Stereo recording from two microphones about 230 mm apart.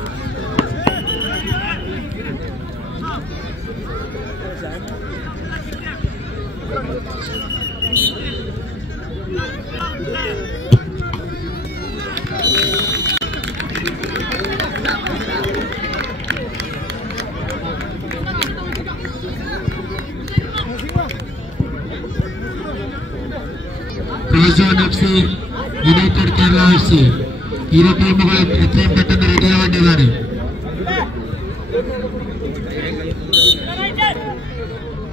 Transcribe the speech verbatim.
Prozone F C, United Kerala F C. Iru teamuകളും എത്രയും പെട്ടെന്ന് റെഡിയാവേണ്ടതാണ്.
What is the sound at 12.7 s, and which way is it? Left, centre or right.
Run, right.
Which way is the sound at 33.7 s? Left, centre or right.
Right.